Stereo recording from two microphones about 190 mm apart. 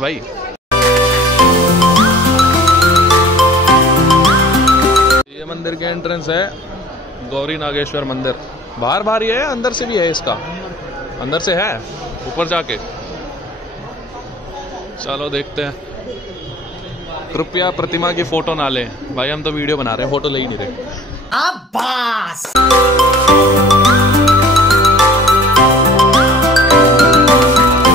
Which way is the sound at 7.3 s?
5° left (ahead or behind).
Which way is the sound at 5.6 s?
20° left (ahead or behind).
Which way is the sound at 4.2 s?
Centre (ahead or behind).